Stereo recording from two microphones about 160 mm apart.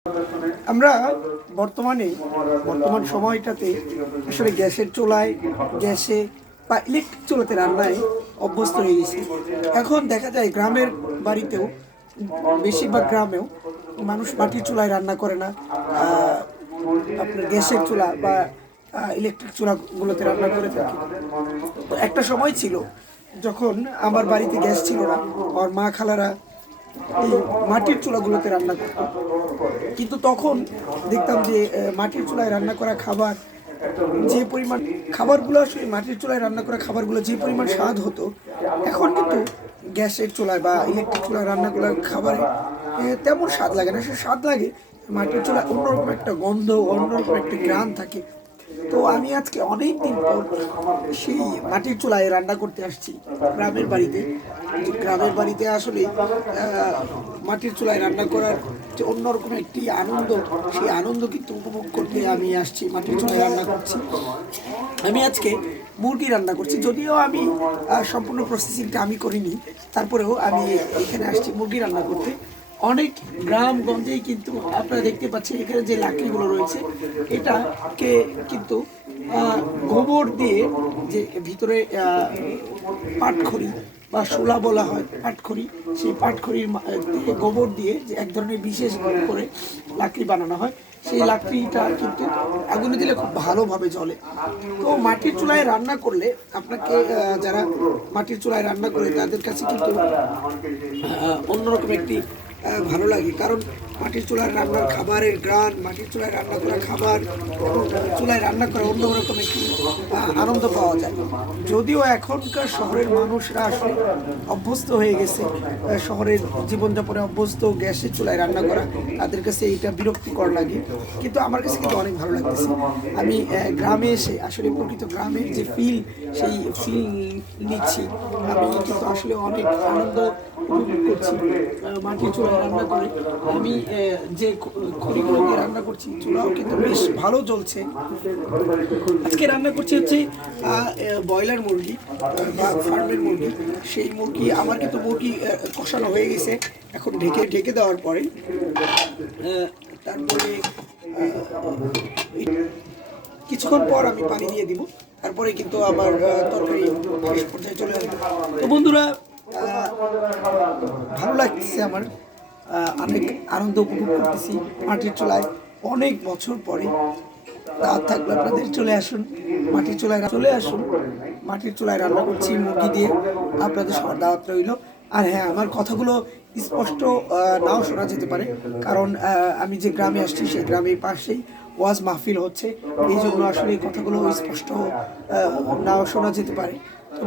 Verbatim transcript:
আমরা বর্তমানে বর্তমান সময়টাতে আসলে গ্যাসের চুলায় গ্যাসে বা ইলেকট্রিক চুলাতে রান্নায় অভ্যস্ত হয়ে গেছি। এখন দেখা যায় গ্রামের বাড়িতেও, বেশিরভাগ গ্রামেও মানুষ মাটির চুলায় রান্না করে না, আপনার গ্যাসের চুলা বা ইলেকট্রিক চুলাগুলোতে রান্না করে থাকে। তো একটা সময় ছিল যখন আমার বাড়িতে গ্যাস ছিল না, আর মা খালারা এই মাটির চুলাগুলোতে রান্না করত। কিন্তু তখন দেখতাম যে মাটির চুলায় রান্না করা খাবার যে পরিমাণ খাবারগুলো আসলে মাটির চুলায় রান্না করা খাবারগুলো যে পরিমাণ স্বাদ হতো, এখন কিন্তু গ্যাসের চুলায় বা ইলেকট্রিক চুলায় রান্না করা খাবারে তেমন স্বাদ লাগে না। সে স্বাদ লাগে মাটির চুলায় অন্যরকম একটা গন্ধ, অন্যরকম একটা ঘ্রাণ থাকে। তো আমি আজকে অনেক দিন পর সেই মাটির চুলায় রান্না করতে আসছি গ্রামের বাড়িতে। গ্রামের বাড়িতে আসলে মাটির চুলায় রান্না করার যে অন্যরকম একটি আনন্দ, সেই আনন্দ কিন্তু উপভোগ করতে আমি আসছি, মাটির চুলায় রান্না করছি। আমি আজকে মুরগি রান্না করছি, যদিও আমি সম্পূর্ণ প্রসেসিংটা আমি করিনি, তারপরেও আমি এখানে আসছি মুরগি রান্না করতে। অনেক গ্রামগঞ্জেই কিন্তু আপনারা দেখতে পাচ্ছেন এখানে যে লাকড়িগুলো রয়েছে, এটাকে কিন্তু গোবর দিয়ে, যে ভিতরে পাটখড়ি বা শোলা বলা হয় পাটখড়ি, সেই পাটখড়ির গোবর দিয়ে যে এক ধরনের বিশেষ করে লাকড়ি বানানো হয়, সেই লাকড়িটা কিন্তু আগুনে দিলে খুব ভালোভাবে জ্বলে। তো মাটির চুলায় রান্না করলে আপনাকে, যারা মাটির চুলায় রান্না করে তাদের কাছে কিন্তু অন্যরকম একটি ভালো লাগে, কারণ মাটির চুলায় রান্নার খাবারের ঘ্রাণ, মাটির চুলায় রান্না করা খাবার এবং চুলায় রান্না করা অন্যরকম একটি আনন্দ পাওয়া যায়। যদিও এখনকার শহরের মানুষরা আসলে অভ্যস্ত হয়ে গেছে, শহরের জীবনযাপনে অভ্যস্ত গ্যাসের চুলায় রান্না করা, তাদের কাছে এইটা বিরক্তিকর লাগে, কিন্তু আমার কাছে কিন্তু অনেক ভালো লাগতেছে। আমি গ্রামে এসে আসলে প্রকৃত গ্রামের যে ফিল, সেই ফিল নিচ্ছি। আমি কিন্তু আসলে অনেক আনন্দ উপভোগ করছি মাটির চুলায় রান্না করে। আমি যে খড়িগুলো দিয়ে রান্না করছি, চুলাও কিন্তু বেশ ভালো জ্বলছে। আজকে রান্না করছি হচ্ছে ব্রয়লার মুরগি বা ফার্মের মুরগি। সেই মুরগি আমার কিন্তু মুরগি কষানো হয়ে গেছে, এখন ঢেকে ঢেকে দেওয়ার পরে তারপরে কিছুক্ষণ পর আমি পানি দিয়ে দিব, তারপরে কিন্তু আমার তরকারি শেষ পর্যায়ে চলে আসবে। তো বন্ধুরা, ভালো লাগছে, আমার অনেক আনন্দ উপভোগ করতেছি মাটির চুলায়। অনেক বছর পরে দাওয়াত থাকলে আপনাদের চলে আসুন, মাটির চুলায় চলে আসুন মাটির চুলায় রান্না করছি মুরগি দিয়ে, আপনাদের সবার দাওয়াত রইল। আর হ্যাঁ, আমার কথাগুলো স্পষ্ট নাও শোনা যেতে পারে, কারণ আমি যে গ্রামে আসছি সেই গ্রামের পাশেই ওয়াজ মাহফিল হচ্ছে, এই জন্য আসলে এই কথাগুলো স্পষ্ট নাও শোনা যেতে পারে।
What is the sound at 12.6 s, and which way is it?
Speech, 15° left (ahead or behind).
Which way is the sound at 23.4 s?
10° left (ahead or behind).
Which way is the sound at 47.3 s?
20° left (ahead or behind).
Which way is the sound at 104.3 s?
55° left (ahead or behind).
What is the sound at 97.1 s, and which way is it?
Speech, 25° left (ahead or behind).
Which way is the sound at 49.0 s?
20° left (ahead or behind).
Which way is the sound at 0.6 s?
15° left (ahead or behind).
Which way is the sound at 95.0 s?
20° left (ahead or behind).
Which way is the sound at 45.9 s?
15° left (ahead or behind).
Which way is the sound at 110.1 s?
30° left (ahead or behind).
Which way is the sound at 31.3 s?
15° left (ahead or behind).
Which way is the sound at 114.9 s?
15° left (ahead or behind).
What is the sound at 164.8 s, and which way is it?
A woman's voice, 20° left (ahead or behind).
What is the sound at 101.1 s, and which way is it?
A man's voice, 35° left (ahead or behind).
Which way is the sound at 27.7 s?
15° left (ahead or behind).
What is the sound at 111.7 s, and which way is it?
Speech, 15° left (ahead or behind).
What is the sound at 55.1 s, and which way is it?
A woman's voice, 20° left (ahead or behind).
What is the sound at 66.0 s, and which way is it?
Speech, 20° left (ahead or behind).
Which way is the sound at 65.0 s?
35° left (ahead or behind).